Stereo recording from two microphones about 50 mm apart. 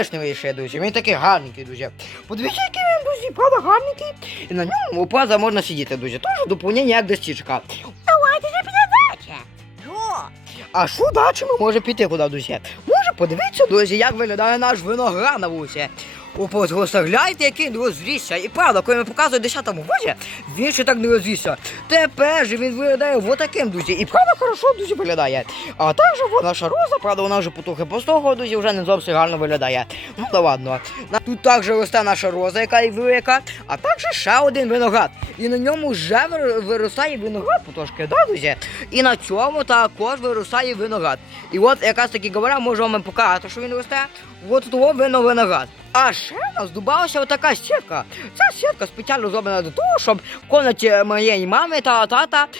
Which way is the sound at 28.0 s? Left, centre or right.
Right.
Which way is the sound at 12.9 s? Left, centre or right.
Left.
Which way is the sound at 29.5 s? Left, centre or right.
Left.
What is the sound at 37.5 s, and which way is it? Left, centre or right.
Speech, right.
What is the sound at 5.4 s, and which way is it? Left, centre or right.
Speech, centre.